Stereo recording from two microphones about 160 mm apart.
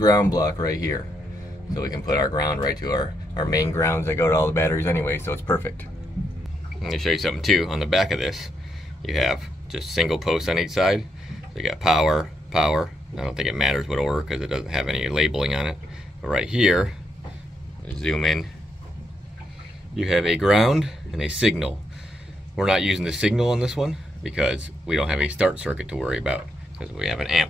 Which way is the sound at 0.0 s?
20° left (ahead or behind).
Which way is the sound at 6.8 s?
Centre (ahead or behind).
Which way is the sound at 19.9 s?
Centre (ahead or behind).